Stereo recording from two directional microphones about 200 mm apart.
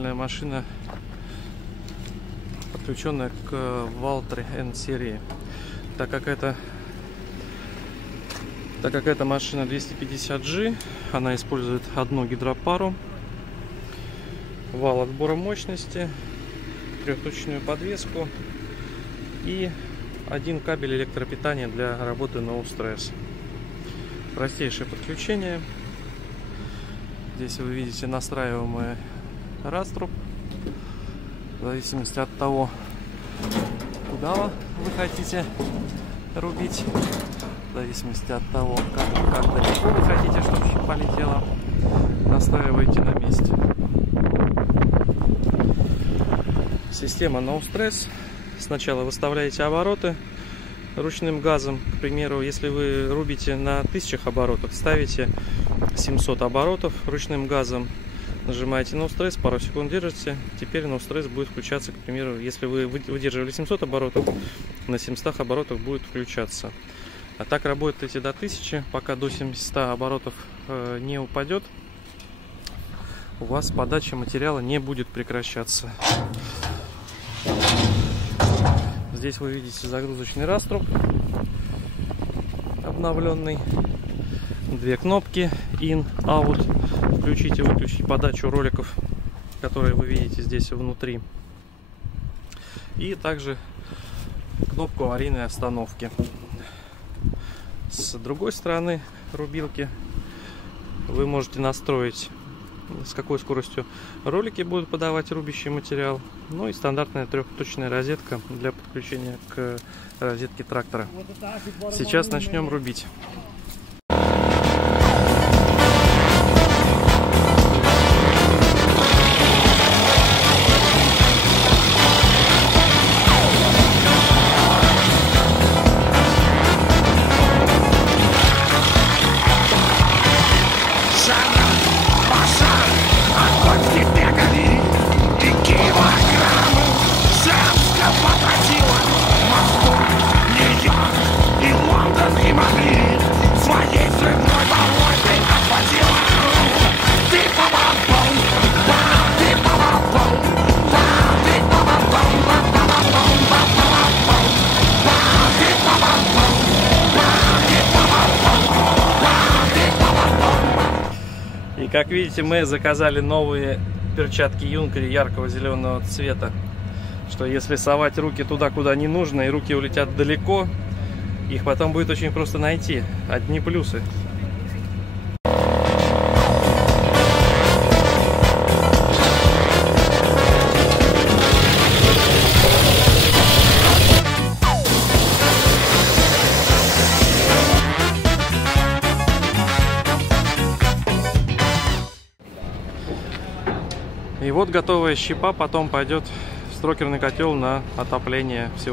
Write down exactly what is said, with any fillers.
Машина, подключенная к Valtra N серии. Так как это так как эта машина двести пятьдесят джи, она использует одну гидропару, вал отбора мощности, трехточную подвеску и один кабель электропитания для работы No Stress. Простейшее подключение. Здесь вы видите настраиваемый раструб. В зависимости от того, куда вы хотите рубить, в зависимости от того, как, как далеко вы хотите, чтобы полетело, настраиваете на месте. Система No Stress. Сначала выставляете обороты ручным газом. К примеру, если вы рубите на тысячах оборотов, ставите семьсот оборотов ручным газом. Нажимаете No Stress, пару секунд держите. Теперь No Stress будет включаться, к примеру, если вы выдерживали семьсот оборотов, на семьстах оборотах будет включаться. А так работаете до тысячи, пока до семисот оборотов э, не упадет, у вас подача материала не будет прекращаться. Здесь вы видите загрузочный раструб обновленный. Две кнопки In, Out. Включить и выключить подачу роликов, которые вы видите здесь внутри. И также кнопку аварийной остановки. С другой стороны рубилки вы можете настроить, с какой скоростью ролики будут подавать рубящий материал. Ну и стандартная трехточная розетка для подключения к розетке трактора. Сейчас начнем рубить. Как видите, мы заказали новые перчатки Юнкери яркого зеленого цвета, что если совать руки туда, куда не нужно, и руки улетят далеко, их потом будет очень просто найти. Одни плюсы. И вот готовая щепа потом пойдет в строкерный котел на отопление всего.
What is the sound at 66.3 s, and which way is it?
Speech, centre (ahead or behind).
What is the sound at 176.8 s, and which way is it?
Music, centre (ahead or behind).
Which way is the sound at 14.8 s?
5° left (ahead or behind).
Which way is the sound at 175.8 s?
Centre (ahead or behind).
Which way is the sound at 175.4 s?
15° left (ahead or behind).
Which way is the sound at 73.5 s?
15° left (ahead or behind).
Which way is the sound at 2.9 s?
Centre (ahead or behind).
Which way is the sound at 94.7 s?
5° right (ahead or behind).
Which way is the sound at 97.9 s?
5° right (ahead or behind).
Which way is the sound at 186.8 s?
15° right (ahead or behind).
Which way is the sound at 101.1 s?
Centre (ahead or behind).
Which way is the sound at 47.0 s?
15° left (ahead or behind).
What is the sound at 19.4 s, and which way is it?
Speech, 10° left (ahead or behind).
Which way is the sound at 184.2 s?
Centre (ahead or behind).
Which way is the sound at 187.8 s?
Centre (ahead or behind).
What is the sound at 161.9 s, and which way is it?
Speech, 5° left (ahead or behind).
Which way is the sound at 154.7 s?
10° left (ahead or behind).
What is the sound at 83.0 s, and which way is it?
Speech, 15° left (ahead or behind).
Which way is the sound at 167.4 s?
5° left (ahead or behind).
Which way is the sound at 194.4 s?
5° left (ahead or behind).